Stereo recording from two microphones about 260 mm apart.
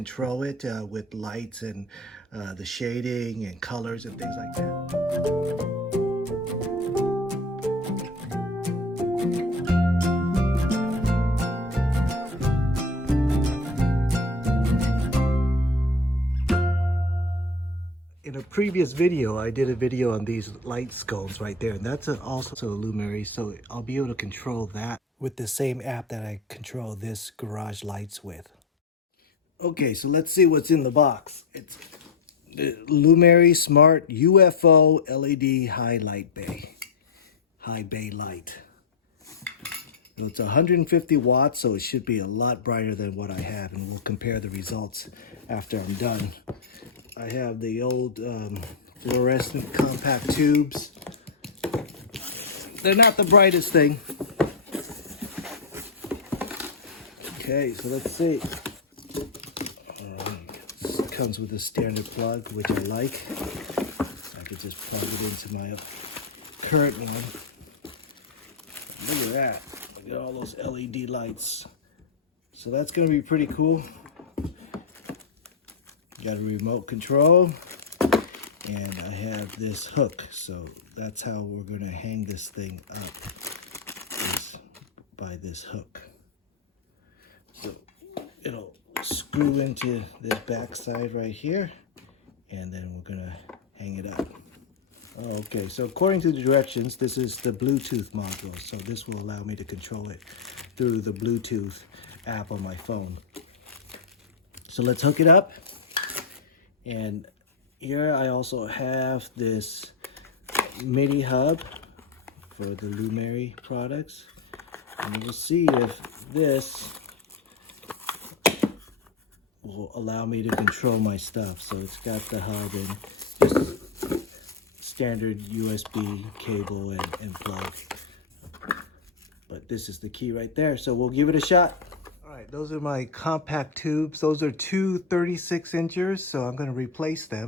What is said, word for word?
Control it uh, with lights and uh, the shading and colors and things like that. In a previous video, I did a video on these light scones right there, and that's also a Lumary, so I'll be able to control that with the same app that I control this garage lights with. Okay, so let's see what's in the box. It's the Lumary Smart U F O L E D High Light Bay. High Bay Light. So it's one hundred fifty watts, so it should be a lot brighter than what I have, and we'll compare the results after I'm done. I have the old um, fluorescent compact tubes. They're not the brightest thing. Okay, so let's see. Comes with a standard plug, which I like. I could just plug it into my current one. Look at that. Look at all those L E D lights. So that's going to be pretty cool. Got a remote control. And I have this hook. So that's how we're going to hang this thing up, is by this hook. So it'll screw into this back side right here, and then we're gonna hang it up. Okay, so according to the directions, this is the Bluetooth module, so this will allow me to control it through the Bluetooth app on my phone. So let's hook it up. And here I also have this mini hub for the Lumary products, and we'll see if this will allow me to control my stuff. So it's got the hub and just standard U S B cable and, and plug. But this is the key right there, so we'll give it a shot. All right, those are my compact tubes. Those are two thirty-six inchers, so I'm going to replace them.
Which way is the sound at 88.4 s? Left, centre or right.
Left.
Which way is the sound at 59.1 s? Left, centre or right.
Left.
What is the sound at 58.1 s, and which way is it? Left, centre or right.
Chopping, left.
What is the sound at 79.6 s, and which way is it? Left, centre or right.
Speech, left.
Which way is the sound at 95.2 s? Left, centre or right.
Left.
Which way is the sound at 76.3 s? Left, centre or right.
Left.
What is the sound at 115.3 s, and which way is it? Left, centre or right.
Speech, left.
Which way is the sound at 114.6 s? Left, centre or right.
Centre.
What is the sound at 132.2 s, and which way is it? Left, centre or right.
Speech, centre.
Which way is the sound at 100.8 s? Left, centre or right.
Left.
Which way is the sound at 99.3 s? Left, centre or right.
Left.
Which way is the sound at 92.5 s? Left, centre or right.
Left.